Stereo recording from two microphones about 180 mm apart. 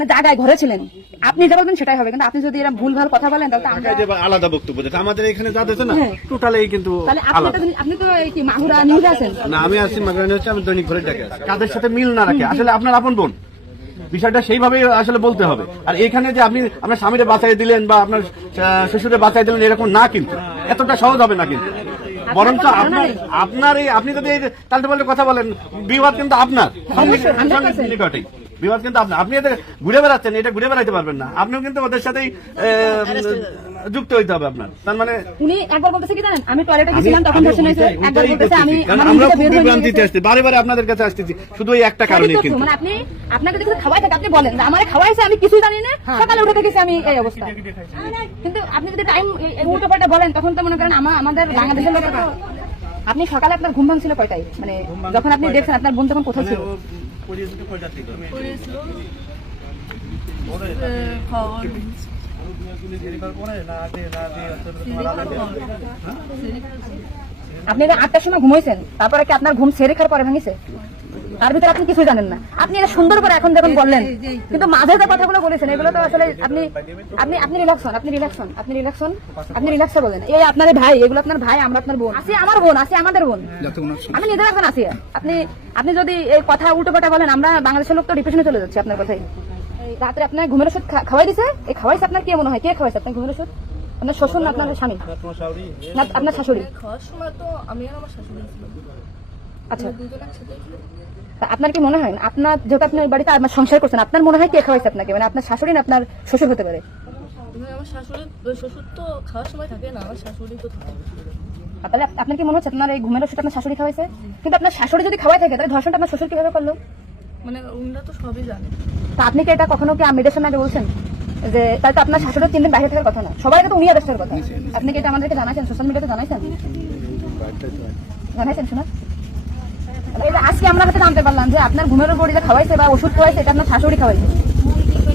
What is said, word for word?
জায়গায় ঘরে ছিলেন, আপনি যা বলবেন সেটাই হবে, কিন্তু আপনি যদি এরকম ভুল ভাল কথা বলেন তাহলে আমরা আলাদা বক্তব্য দিতে আমাদের এখানে যা দিতে না টোটালি কিন্তু তাহলে আপনি আপনি তো এই কি মাগুরা নিউজে আছেন না? আমি আছি মাগুরা নিউজে, আমি দৈনিক ঘরে ডাকে আছি। কাদের সাথে মিল না রাখে আসলে আপনার আপন বোন, বিষয়টা সেইভাবেই আসলে বলতে হবে। আর এখানে যে আপনি আপনার স্বামীরে বাঁচাই দিলেন বা আপনার শ্বশুরে বাঁচাই দিলেন এরকম না, কিন্তু এতটা সহজ হবে না। কিন্তু বরঞ্চ আপনার আপনার এই আপনি যদি তালতে পাল্টে কথা বলেন, বিবাদ কিন্তু আপনার নিকটেই, বিবাদ কিন্তু আপনার। আপনি এদের ঘুরে বেড়াচ্ছেন, এটা ঘুরে বেড়াইতে পারবেন না, আপনিও কিন্তু ওদের সাথেই যুক্ত হইতে হবে আপনার। তার মানে উনি একবার বলতেছে কি জানেন, আমি টয়লেটে গেছিলাম তখন ধর্ষণ হয়েছে, একবার বলতেছে আমি আমরা খুব বিভ্রান্তিতে আসছি, বারে বারে আপনাদের কাছে আসতেছি শুধু এই একটা কারণে। কিন্তু মানে আপনি আপনাকে দেখে খাওয়াই থাকে, আপনি বলেন যে আমারে খাওয়াইছে আমি কিছুই জানি না, সকালে উঠে দেখেছি আমি এই অবস্থা। কিন্তু আপনি যদি টাইম উল্টোপাল্টা বলেন তখন তো মনে করেন আমাদের বাংলাদেশের লোক। আপনি সকালে আপনার ঘুম ভাঙছিল কয়টায়, মানে যখন আপনি দেখছেন আপনার বোন তখন কোথায় ছিল? আপনি আটটার সময় ঘুমাইছেন, তারপরে কি আপনার ঘুম সেরে খাওয়ার পরে ভাঙিছে? তার ভিতরে আপনি কিছু জানেন না। আপনি এটা সুন্দর করে এখন যখন বললেন, কিন্তু মাঝে যে কথাগুলো বলেছেন এগুলো তো আসলে আপনি আপনি আপনি রিল্যাক্স হন, আপনি রিল্যাক্স হন, আপনি রিল্যাক্স হন, আপনি রিল্যাক্সে বলেন। এই আপনার ভাই, এগুলো আপনার ভাই, আমরা আপনার বোন, আসি আমার বোন, আসি আমাদের বোন, আমি নিজের একজন আসি। আপনি আপনি যদি এই কথা উল্টো পাল্টা বলেন, আমরা বাংলাদেশের লোক তো ডিপ্রেশনে চলে যাচ্ছি আপনার কথাই। রাত্রে আপনার ঘুমের ওষুধ খাওয়াই দিছে, এই খাওয়াইছে আপনার কে মনে হয়, কে খাওয়াইছে আপনার ঘুমের ওষুধ? আপনার শ্বশুর না আপনার স্বামী না আপনার শাশুড়ি? আচ্ছা, আপনার কি মনে হয় আপনার যেহেতু আপনি ওই বাড়িতে আপনার সংসার করছেন, আপনার মনে হয় কে খাওয়াইছে আপনাকে? মানে আপনার শাশুড়ি না আপনার শ্বশুর হতে পারে? আমার শাশুড়ি, শ্বশুর তো খাওয়ার সময় থাকে না, আমার শাশুড়ি তো থাকে। তাহলে আপনার কি মনে হচ্ছে আপনার এই ঘুমের ওষুধ আপনার শাশুড়ি খাওয়াইছে? কিন্তু আপনার শাশুড়ি যদি খাওয়াই থাকে তাহলে ধর্ষণটা আপনার শ্বশুর কিভাবে করলো? মানে উনারা তো সবই জানে। তা আপনি কি এটা কখনো কি মেডিসিন আগে বলছেন যে তাই তো আপনার শাশুড়ির তিন দিন বাইরে থাকার কথা না? সবাই তো উনি আদেশের কথা। আপনি কি এটা আমাদেরকে জানাইছেন, সোশ্যাল মিডিয়াতে জানাইছেন? জানাইছেন শোনা? আজকে আমরা হয়তো জানতে পারলাম যে আপনার ঘুমের উপর যে খাওয়াইছে বা ওষুধ খাওয়াইছে এটা আপনার শাশুড়ি খাওয়াইছে।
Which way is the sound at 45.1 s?
40° right (ahead or behind).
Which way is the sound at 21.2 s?
30° left (ahead or behind).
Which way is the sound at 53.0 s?
30° right (ahead or behind).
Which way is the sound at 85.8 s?
35° right (ahead or behind).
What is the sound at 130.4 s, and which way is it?
Speech, 25° right (ahead or behind).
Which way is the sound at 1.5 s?
50° left (ahead or behind).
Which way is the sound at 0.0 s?
55° left (ahead or behind).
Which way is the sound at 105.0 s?
50° right (ahead or behind).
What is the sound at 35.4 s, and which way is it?
A woman's voice, 50° right (ahead or behind).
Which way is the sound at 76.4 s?
45° right (ahead or behind).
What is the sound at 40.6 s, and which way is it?
A man's voice, 25° left (ahead or behind).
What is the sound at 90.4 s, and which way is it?
Speech, 30° right (ahead or behind).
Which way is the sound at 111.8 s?
30° right (ahead or behind).